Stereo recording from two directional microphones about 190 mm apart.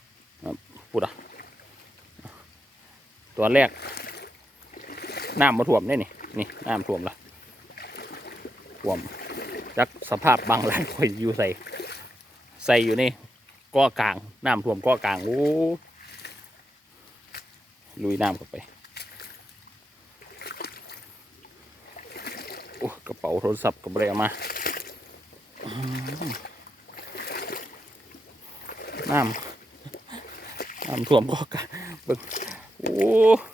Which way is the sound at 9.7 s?
10° right (ahead or behind).